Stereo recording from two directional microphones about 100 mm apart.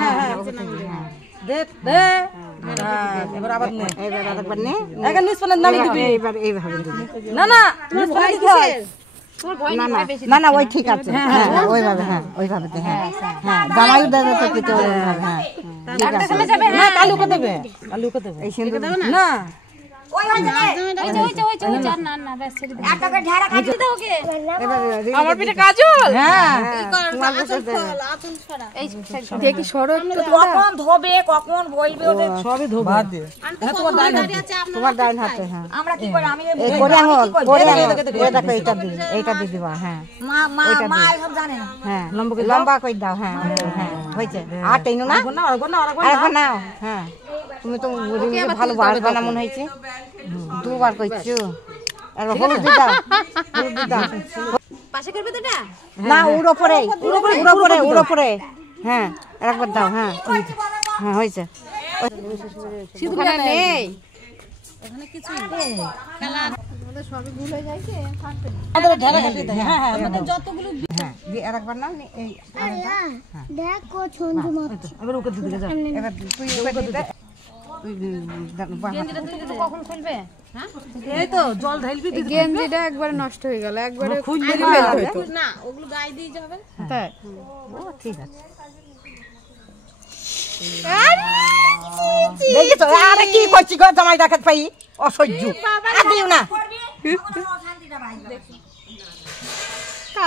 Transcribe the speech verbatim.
দে দে এবার আবার নে এবার আরেকবার নে এখন নিস পানের নাম দিবি এবার এইভাবে দিবি না না তুমি ভয় কিসের তোর ভয় না না না ওই ঠিক আছে হ্যাঁ ওইভাবে হ্যাঁ ওইভাবে দে হ্যাঁ হ্যাঁ জামাই দেবে তো কি তো হ্যাঁ ঠিক আছে না কালুকে দেবে কালুকে দেবে এই সিন্ধুক দেবে না ওই ওই ওই ওই ওই চার না না বাস ছেড়ে দে একটা করে ঢারা কাটি দাও ওকে আমার পিঠে কাজল হ্যাঁ কি কর আচল ছড়া এই দেখি সরো একটু কখন ধোবে কখন বইবে ওটা সবই ধোবে বাদ দে হ্যাঁ তোমার ডান হাতে তোমার ডান হাতে হ্যাঁ আমরা কি করে আমি এই করে হল করে এটা কই এটা দিই এইটা দি দিবা হ্যাঁ মা মা মা সব জানে হ্যাঁ লম্বা কই লম্বা কই দাও হ্যাঁ হ্যাঁ হইছে আর টাইনো না না আর না আর না হ্যাঁ তুমি তো ভালো বাড়বা না মনে হইছে দুবার কইছো আর হলুদ দাও হলুদ দাও পাশে করবে তো এটা না উড় উপরে উড় উপরে উড় উপরে উড় উপরে হ্যাঁ একবার দাও হ্যাঁ হ্যাঁ হইছে সিধুখানে নেই এখানে কিছু নেই খেলা আমাদের সবই ভুল হয়ে যাইছে থাকতে আমাদের ঢেরা কাটি দেয় হ্যাঁ হ্যাঁ আমাদের যতগুলো হ্যাঁ দিয়ে আরেকবার নাও এই আরেকটা হ্যাঁ দেখো ছন্দু মাছ এবার ওকে দিতে যাও এবার তুই ওকে দিতে কখন খুলবে হ্যাঁ এই তো জল ঢালবি গেঞ্জিটা একবারে নষ্ট হয়ে গেল একবারে খুললে হয়তো না ওগুলো গায়ে দিয়ে যাবে তাই ও ঠিক আছে দেখি তো আরে কি করছিস গো জামাই দেখাত পাই অসহ্য আর দিও না শান্তিটা ভাই দেখি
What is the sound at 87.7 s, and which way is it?
Speech, centre (ahead or behind).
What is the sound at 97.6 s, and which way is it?
A woman's voice, 40° right (ahead or behind).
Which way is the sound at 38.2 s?
20° right (ahead or behind).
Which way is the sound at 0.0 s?
20° left (ahead or behind).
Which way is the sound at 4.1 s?
45° right (ahead or behind).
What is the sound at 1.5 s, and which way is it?
A woman's voice, 15° left (ahead or behind).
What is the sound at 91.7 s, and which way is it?
A child's voice, 30° right (ahead or behind).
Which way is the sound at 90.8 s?
20° right (ahead or behind).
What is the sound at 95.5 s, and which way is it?
Speech, centre (ahead or behind).